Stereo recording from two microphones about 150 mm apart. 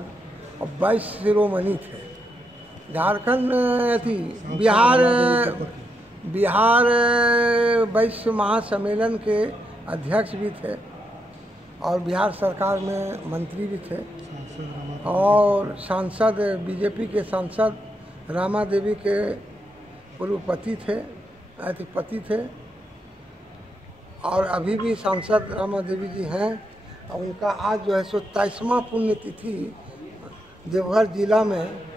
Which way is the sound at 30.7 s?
5° right (ahead or behind).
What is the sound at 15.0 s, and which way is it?
Speech, 10° right (ahead or behind).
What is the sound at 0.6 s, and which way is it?
Speech, 10° right (ahead or behind).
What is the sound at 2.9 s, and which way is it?
Speech, 10° right (ahead or behind).